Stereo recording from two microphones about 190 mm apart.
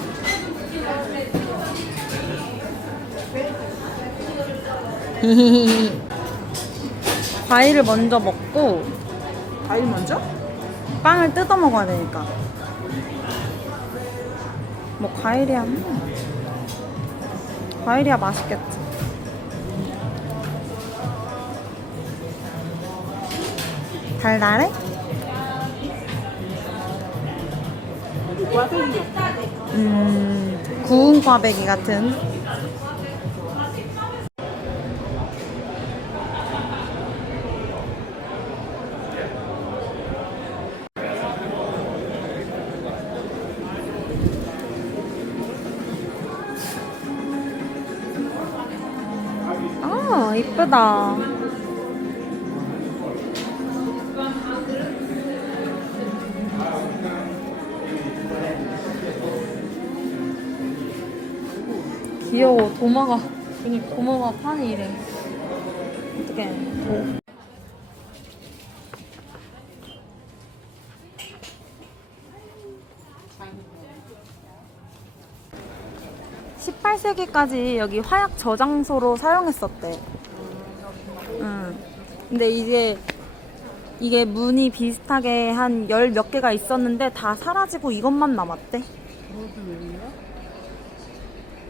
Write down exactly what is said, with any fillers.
과일을 먼저 먹고. 과일 먼저? 빵을 뜯어 먹어야 되니까. 뭐 과일이야. 과일이야 맛있겠지. 달달해? 음, 구운 꽈배기 같은. 아, 이쁘다. 귀여워. 도마가, 그니까 도마가 판이 이래. 어떡해. 뭐. 십팔 세기까지 여기 화약 저장소로 사용했었대. 응. 근데 이제 이게 문이 비슷하게 한 열 몇 개가 있었는데 다 사라지고 이것만 남았대.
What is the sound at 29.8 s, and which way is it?
A woman's voice, 15° left (ahead or behind).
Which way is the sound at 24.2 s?
15° left (ahead or behind).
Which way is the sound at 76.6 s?
10° left (ahead or behind).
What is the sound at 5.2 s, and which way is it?
Bleat, 5° left (ahead or behind).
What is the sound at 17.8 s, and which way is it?
Speech, 5° left (ahead or behind).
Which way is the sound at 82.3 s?
15° left (ahead or behind).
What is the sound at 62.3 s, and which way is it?
A woman's voice, 10° left (ahead or behind).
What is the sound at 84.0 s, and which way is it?
Speech, 20° left (ahead or behind).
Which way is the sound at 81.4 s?
10° left (ahead or behind).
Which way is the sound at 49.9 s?
10° left (ahead or behind).